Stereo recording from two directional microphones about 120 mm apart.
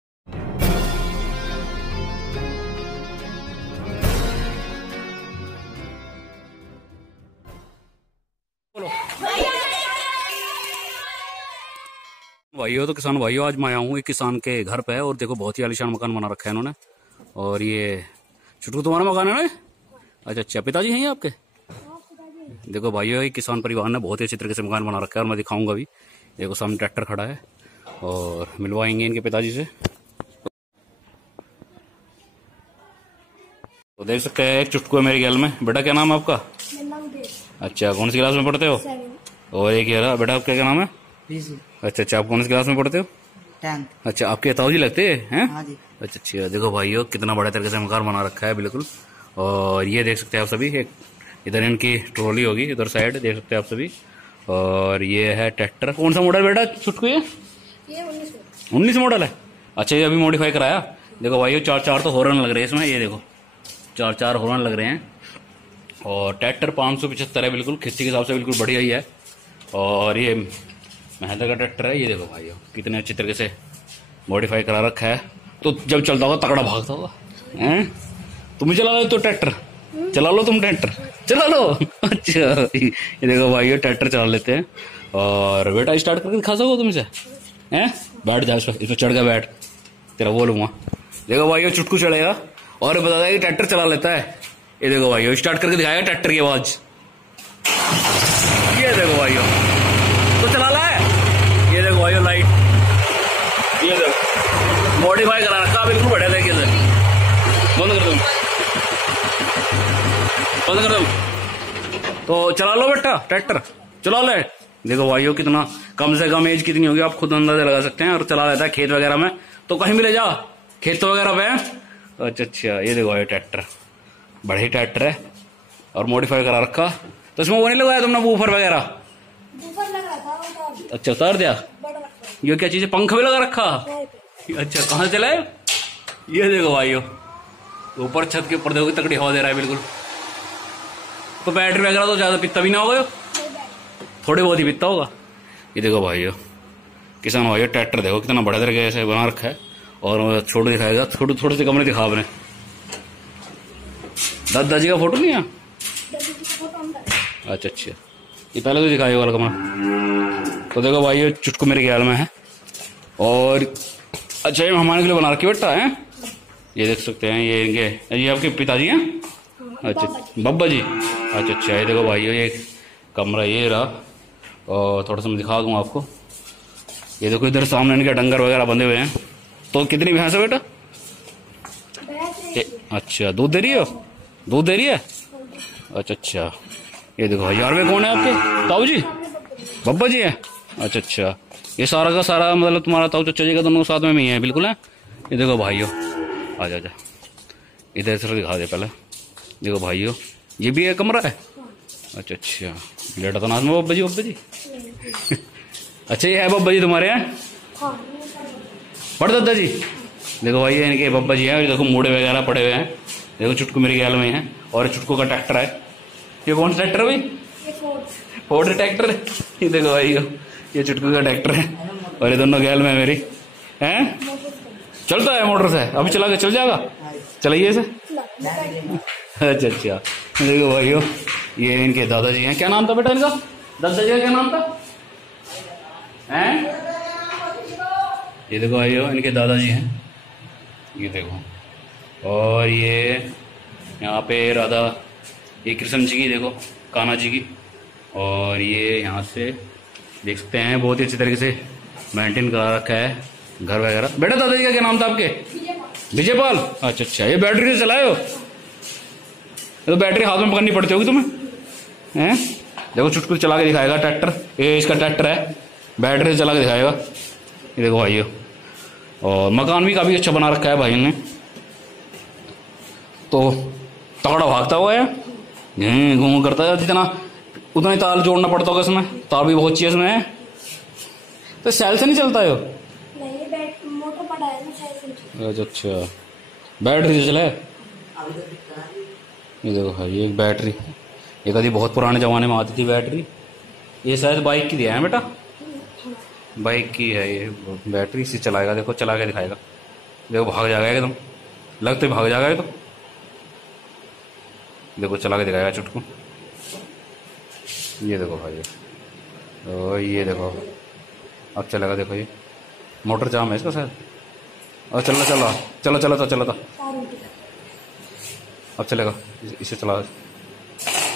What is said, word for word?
भाइयों तो किसान भाइयों, आज मैं आया हूँ एक किसान के घर पे और देखो बहुत ही आलीशान मकान बना रखा है इन्होंने। और ये छुटकू तुम्हारा मकान है ना? अच्छा अच्छा, पिताजी हैं आपके? देखो भाइयों, एक किसान परिवार ने बहुत ही अच्छी तरीके से मकान बना रखा है और मैं दिखाऊंगा अभी। देखो सामने ट्रैक्टर खड़ा है और मिलवाएंगे इनके पिताजी से। तो देख सकते हैं एक चुटकू है मेरे ख्याल में। बेटा क्या नाम है आपका? अच्छा, कौन सी क्लास में पढ़ते हो? और एक है बेटा आपका क्या नाम है? अच्छा अच्छा, आप कौन सी क्लास में पढ़ते हो? टेंथ। अच्छा, आपके ताऊ जी लगते हैं? हाँ जी। अच्छा अच्छा, देखो भाइयों कितना बड़े तरीके से मकान बना रखा है बिल्कुल। और ये देख सकते हैं आप सभी, एक इधर इनकी ट्रॉली होगी, इधर साइड देख सकते हैं आप सभी। और ये है ट्रैक्टर। कौन सा मॉडल बेटा छुटकू? ये उन्नीस मॉडल है। अच्छा, ये अभी मॉडिफाई कराया। देखो भाइयों चार चार तो हॉर्न लग रहे हैं इसमें, ये देखो चार चार हॉर्न लग रहे हैं। और ट्रैक्टर पाँच सौ पचहत्तर है बिल्कुल, खिस्सी के हिसाब से बिल्कुल बढ़िया ही है। और ये महिंद्रा का ट्रैक्टर है। ये देखो भाइयों कितने अच्छी तरीके से मॉडिफाई करा रखा है। तो जब चलता होगा तगड़ा भागता होगा। हैं तुम ही चला लो तो ट्रैक्टर चला लो, तुम ट्रैक्टर चला लो। अच्छा, ये देखो भाइयों ट्रैक्टर चला लेते हैं। और बेटा स्टार्ट करके दिखा सको तुमसे? हैं बैठ जा इसमें, इसमें चढ़ के बैठ, तेरा बोलूंगा। देखो भाइयों चुटकू चढ़ेगा और बता कि ट्रैक्टर चला लेता है। ये देखो भाइयों स्टार्ट करके दिखाएगा ट्रैक्टर की आवाज। ये देखो भाइयों तो चला ला है। ये देखो भाइयों लाइट, ये देखो मॉडिफाई करा रखा बिल्कुल बढ़िया तरीके से। बंद कर दो, बंद कर दो। तो चला लो बेटा ट्रैक्टर, चला ले। देखो भाइयों कितना कम से कम एज कितनी होगी आप खुद अंदाजा लगा सकते हैं। और चला लेता है खेत वगैरह में, तो कहीं भी ले जा खेतों वगैरह पे। अच्छा अच्छा, ये देखो भाई ट्रैक्टर बड़े ट्रैक्टर है और मॉडिफाई करा रखा। तो इसमें वो नहीं लगाया तुमने बूफर वगैरह? अच्छा उतार दिया। ये क्या चीज है? पंखा भी लगा रखा? अच्छा, कहाँ से चलाए? ये देखो भाइयों ऊपर छत के ऊपर देखो तकड़ी हवा दे रहा है बिल्कुल। तो बैटरी वगैरह तो ज्यादा पित्ता भी ना होगा, थोड़ी बहुत ही पित्ता होगा। ये देखो भाइयों किसान भाइयों ट्रैक्टर देखो कितना बड़ा तरीके से बना रखा है। और छोटू दिखाएगा, थोड़ी थोड़ी सी कमरे दिखा आपने। दादाजी का फोटो नहीं है? अच्छा अच्छा, ये पहले तो दिखाई वाला कमरा। तो देखो भाई ये चुटकू मेरे ख्याल में है। और अच्छा, ये हमारे के लिए बना रखी बेटा है। ये देख सकते हैं, ये इनके ये आपके पिताजी हैं? अच्छा बब्बा जी। अच्छा अच्छा, ये देखो भाई ये कमरा ये रहा। और थोड़ा सा मैं दिखा दूँ आपको। ये देखो इधर सामने इनके डंगर वगैरह बंधे हुए हैं। तो कितनी भैंस है बेटा? ए, अच्छा दूध दे रही है? दूध दे रही है? अच्छा अच्छा। ये देखो यार वे कौन है आपके? ताऊ जी, बब्बा जी है? अच्छा अच्छा। ये सारा का सारा मतलब तुम्हारा ताऊ चचा जी का दोनों साथ में ही है? बिल्कुल है। ये देखो भाइयों, आ जा जा इधर से दिखा दे पहले। देखो भाइयों, ये भी एक कमरा है? अच्छा अच्छा। लेटा तो नाथ में बब्बा जी? बब्बा जी अच्छा ये है बब्बा जी तुम्हारे यहाँ? पढ़ दादा जी। देखो भाई ये इनके बब्बा जी हैं। देखो मूड़े वगैरह पड़े हुए हैं। देखो चुटकू मेरे ख्याल में है। और चुटकू का ट्रैक्टर है। ये कौन सा ट्रैक्टर है भाई? फोर्ड ट्रैक्टर है। ये देखो भाई ये चुटकू का ट्रैक्टर है। और ये दोनों ख्याल में है मेरी हैं। चलता है मोटर से? अभी चला के चल जाएगा? चलाइए इसे। अच्छा अच्छा। देखो भाइयों ये इनके दादाजी हैं। क्या नाम था बेटा इनका? दादाजी का क्या नाम था हैं? ये देखो भाइयों इनके दादाजी हैं। ये देखो। और ये यहाँ पे राधा, ये कृष्ण जी की, देखो कान्हा जी की। और ये यहाँ से देख सकते हैं बहुत ही अच्छी तरीके से मेंटेन करा रखा है घर वगैरह। बेटा दादाजी का क्या नाम था आपके? विजयपाल। अच्छा अच्छा। ये बैटरी से चलाए हो? तो बैटरी हाथ में पकड़नी पड़ती होगी तुम्हें हैं? देखो चुटकुल चला के दिखाएगा ट्रैक्टर। ये इसका ट्रैक्टर है, बैटरी से चला के दिखाएगा। ये देखो भाइयों। और मकान भी काफी अच्छा बना रखा है भाई ने। तो तगड़ा भागता हुआ है, घूम करता है। जितना उतना ही तार जोड़ना पड़ता होगा इसमें। तार भी बहुत अच्छी है इसमें। तो सेल से नहीं चलता है? मोटर पड़ा है। अच्छा अच्छा। बैटरी से चला है? ये देखो भाई एक बैटरी, ये कभी बहुत पुराने जमाने में आती थी बैटरी। ये शायद बाइक की दिया है बेटा? बाइक की है ये। बैटरी से चलाएगा। देखो चला के दिखाएगा। देखो भाग जाएगा एकदम, लगते भाग जाएगा ये तो। देखो चला के दिखाएगा चुटकू। ये देखो भाई। और ये देखो अब चलेगा। देखो ये मोटर जाम है इसका शायद। और चला चला चलो चला था चला था अब चलेगा। इसे चला।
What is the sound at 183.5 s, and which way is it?
A man's voice, 15° right (ahead or behind).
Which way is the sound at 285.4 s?
50° right (ahead or behind).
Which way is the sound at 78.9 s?
45° right (ahead or behind).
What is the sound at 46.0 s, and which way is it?
Speech, 20° right (ahead or behind).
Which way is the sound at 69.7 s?
10° right (ahead or behind).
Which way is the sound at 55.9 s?
20° right (ahead or behind).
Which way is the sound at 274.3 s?
Centre (ahead or behind).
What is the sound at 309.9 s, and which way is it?
Speech, 25° right (ahead or behind).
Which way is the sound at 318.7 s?
25° right (ahead or behind).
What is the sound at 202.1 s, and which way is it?
A man's voice, 30° right (ahead or behind).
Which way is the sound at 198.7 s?
Centre (ahead or behind).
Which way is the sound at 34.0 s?
15° right (ahead or behind).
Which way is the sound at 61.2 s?
10° right (ahead or behind).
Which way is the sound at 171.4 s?
10° right (ahead or behind).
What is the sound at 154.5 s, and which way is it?
Speech, 20° right (ahead or behind).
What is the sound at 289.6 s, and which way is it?
A man's voice, 50° right (ahead or behind).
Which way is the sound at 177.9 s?
10° right (ahead or behind).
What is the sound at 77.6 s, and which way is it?
Speech, 35° right (ahead or behind).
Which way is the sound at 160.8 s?
45° right (ahead or behind).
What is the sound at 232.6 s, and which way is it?
A man's voice, 45° right (ahead or behind).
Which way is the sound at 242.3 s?
20° right (ahead or behind).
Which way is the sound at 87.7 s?
65° right (ahead or behind).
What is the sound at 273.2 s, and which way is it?
A man's voice, 20° right (ahead or behind).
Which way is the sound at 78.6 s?
25° right (ahead or behind).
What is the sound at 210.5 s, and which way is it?
A man's voice, 15° right (ahead or behind).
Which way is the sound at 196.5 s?
20° right (ahead or behind).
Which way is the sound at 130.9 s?
45° right (ahead or behind).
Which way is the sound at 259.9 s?
20° right (ahead or behind).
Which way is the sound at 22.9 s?
25° right (ahead or behind).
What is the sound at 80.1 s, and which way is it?
A man's voice, 15° right (ahead or behind).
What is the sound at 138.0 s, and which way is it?
A man's voice, centre (ahead or behind).